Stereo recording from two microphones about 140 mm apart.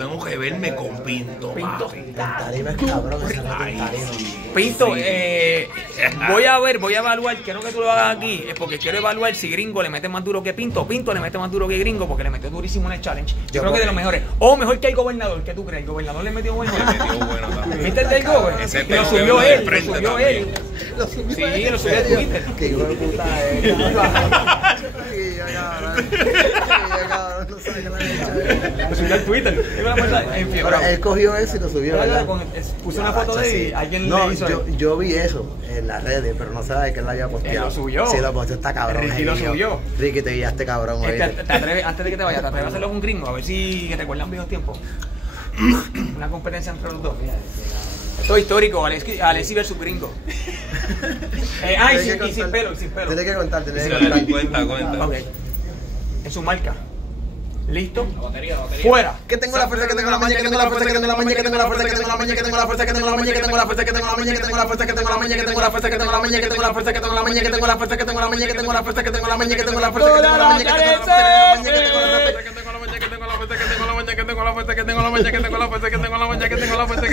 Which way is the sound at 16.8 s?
25° right (ahead or behind).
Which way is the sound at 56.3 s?
15° left (ahead or behind).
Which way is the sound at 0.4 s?
5° right (ahead or behind).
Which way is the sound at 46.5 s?
15° left (ahead or behind).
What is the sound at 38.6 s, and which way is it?
A man's voice, 20° right (ahead or behind).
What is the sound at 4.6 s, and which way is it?
Speech, 10° left (ahead or behind).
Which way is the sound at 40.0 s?
10° right (ahead or behind).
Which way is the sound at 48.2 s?
20° left (ahead or behind).